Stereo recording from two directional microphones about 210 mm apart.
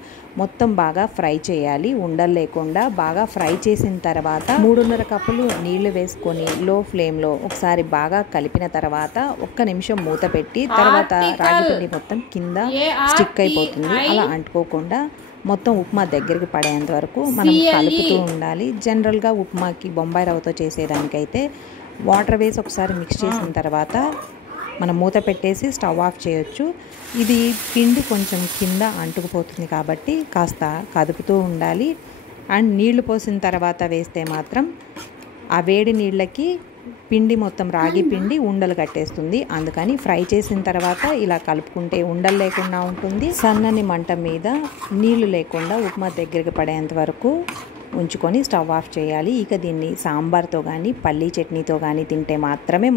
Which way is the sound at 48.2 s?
40° left (ahead or behind).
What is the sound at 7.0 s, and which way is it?
A woman's voice, 45° left (ahead or behind).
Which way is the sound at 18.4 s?
40° left (ahead or behind).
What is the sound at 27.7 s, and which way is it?
Speech, 40° left (ahead or behind).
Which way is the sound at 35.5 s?
40° left (ahead or behind).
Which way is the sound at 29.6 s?
40° left (ahead or behind).